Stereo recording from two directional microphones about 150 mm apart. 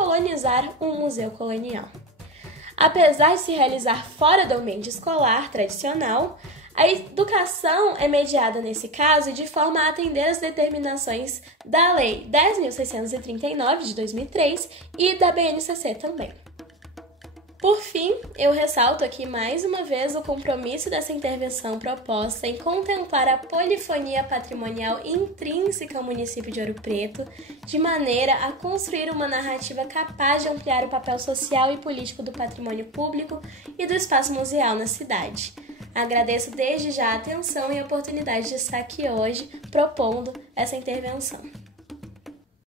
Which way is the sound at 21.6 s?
40° right (ahead or behind).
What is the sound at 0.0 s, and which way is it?
A woman's voice, 45° right (ahead or behind).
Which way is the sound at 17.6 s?
50° right (ahead or behind).